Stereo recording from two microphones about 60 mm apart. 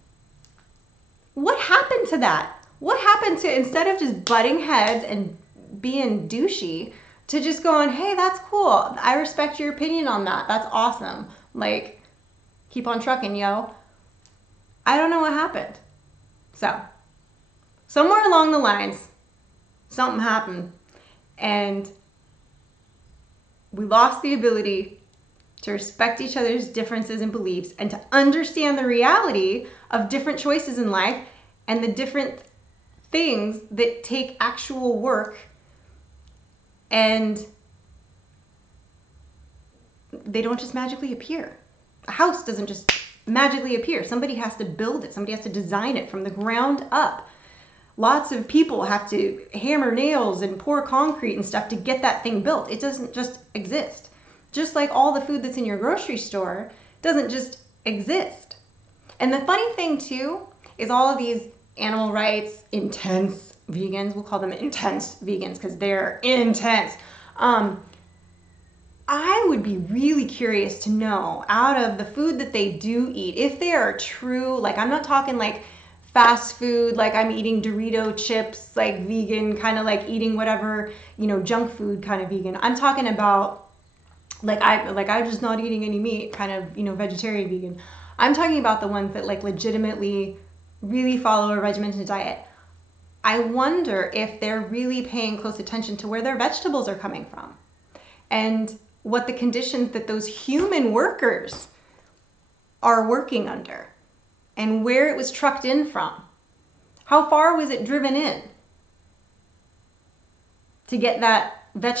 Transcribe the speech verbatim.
What happened to that? What happened to, instead of just butting heads and being douchey, to just going, hey, that's cool. I respect your opinion on that. That's awesome. Like, keep on trucking, yo. I don't know what happened. So, somewhere along the lines, something happened. And we lost the ability to respect each other's differences and beliefs and to understand the reality of different choices in life and the different things that take actual work, and they don't just magically appear. A house doesn't just magically appear. Somebody has to build it. Somebody has to design it from the ground up. Lots of people have to hammer nails and pour concrete and stuff to get that thing built. It doesn't just exist. Just like all the food that's in your grocery store doesn't just exist. And the funny thing too is all of these animal rights intense vegans, we'll call them intense vegans because they're intense. Um, I would be really curious to know, out of the food that they do eat, if they are true, like I'm not talking like fast food, like I'm eating Dorito chips, like vegan, kind of like eating whatever, you know, junk food kind of vegan. I'm talking about like I like I'm just not eating any meat, kind of, you know, vegetarian vegan. I'm talking about the ones that like legitimately really follow a regimented diet. I wonder if they're really paying close attention to where their vegetables are coming from and what the conditions that those human workers are working under and where it was trucked in from. How far was it driven in to get that vegetable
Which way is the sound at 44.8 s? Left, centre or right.
Left.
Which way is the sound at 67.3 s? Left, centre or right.
Centre.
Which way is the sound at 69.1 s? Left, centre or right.
Left.